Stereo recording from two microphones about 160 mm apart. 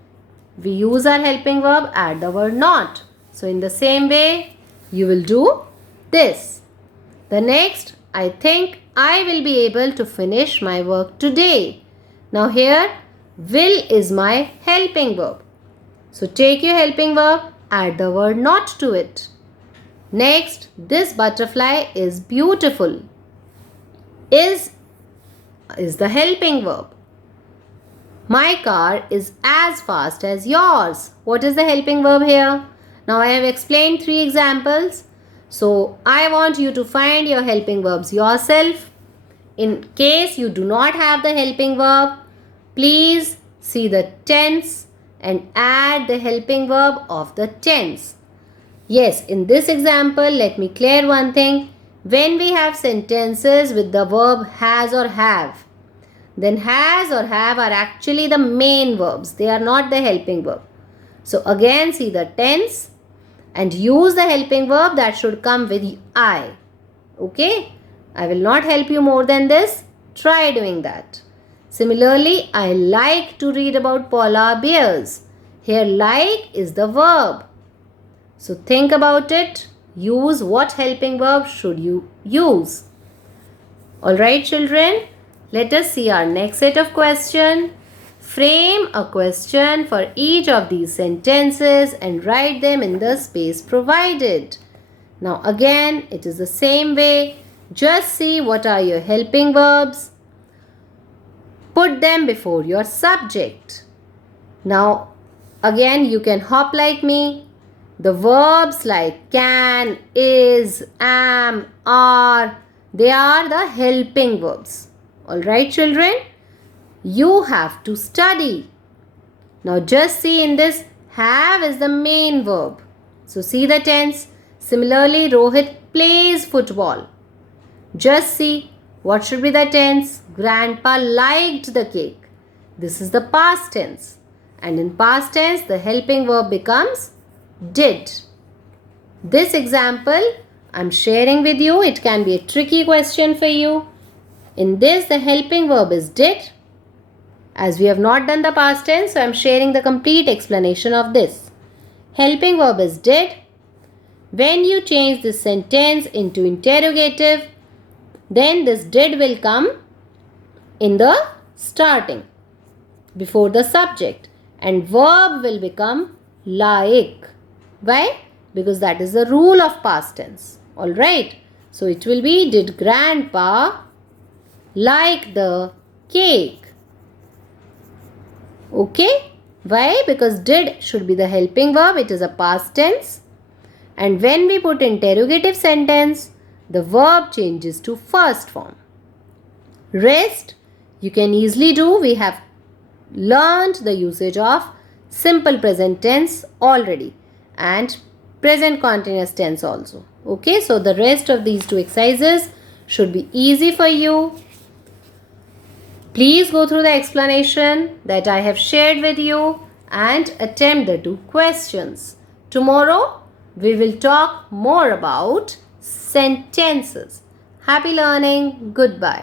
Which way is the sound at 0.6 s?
15° right (ahead or behind).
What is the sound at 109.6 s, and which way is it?
A woman's voice, 20° right (ahead or behind).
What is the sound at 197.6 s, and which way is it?
A woman's voice, 20° right (ahead or behind).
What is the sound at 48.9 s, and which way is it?
A woman's voice, 25° right (ahead or behind).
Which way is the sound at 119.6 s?
20° right (ahead or behind).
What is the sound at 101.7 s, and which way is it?
A woman's voice, 20° right (ahead or behind).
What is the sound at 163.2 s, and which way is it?
A woman's voice, 30° right (ahead or behind).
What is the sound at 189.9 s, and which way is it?
A woman's voice, 25° right (ahead or behind).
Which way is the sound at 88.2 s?
15° right (ahead or behind).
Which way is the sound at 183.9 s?
20° right (ahead or behind).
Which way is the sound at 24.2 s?
20° right (ahead or behind).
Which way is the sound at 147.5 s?
20° right (ahead or behind).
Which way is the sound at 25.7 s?
15° right (ahead or behind).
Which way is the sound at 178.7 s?
25° right (ahead or behind).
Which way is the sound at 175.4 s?
25° right (ahead or behind).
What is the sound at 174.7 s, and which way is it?
A woman's voice, 25° right (ahead or behind).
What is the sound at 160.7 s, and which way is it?
A woman's voice, 30° right (ahead or behind).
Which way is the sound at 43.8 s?
20° right (ahead or behind).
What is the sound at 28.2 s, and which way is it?
A woman's voice, 20° right (ahead or behind).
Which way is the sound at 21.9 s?
20° right (ahead or behind).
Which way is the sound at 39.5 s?
5° right (ahead or behind).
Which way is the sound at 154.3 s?
25° right (ahead or behind).